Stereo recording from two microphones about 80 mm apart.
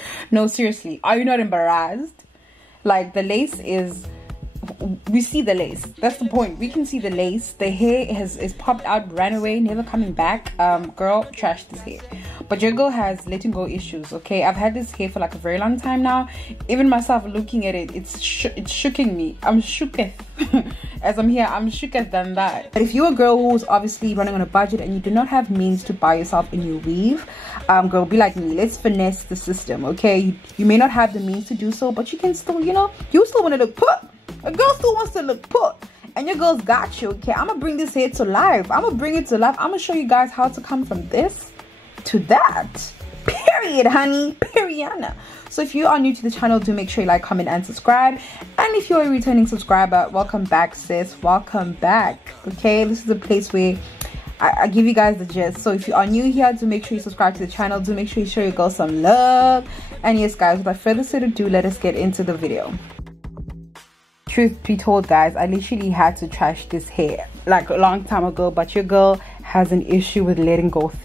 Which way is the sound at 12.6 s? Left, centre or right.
Left.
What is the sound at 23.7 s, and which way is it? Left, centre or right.
A woman's voice, left.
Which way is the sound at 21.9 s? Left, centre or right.
Centre.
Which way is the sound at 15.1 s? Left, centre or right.
Centre.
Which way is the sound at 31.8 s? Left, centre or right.
Left.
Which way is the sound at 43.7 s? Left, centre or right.
Centre.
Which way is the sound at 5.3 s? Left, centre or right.
Left.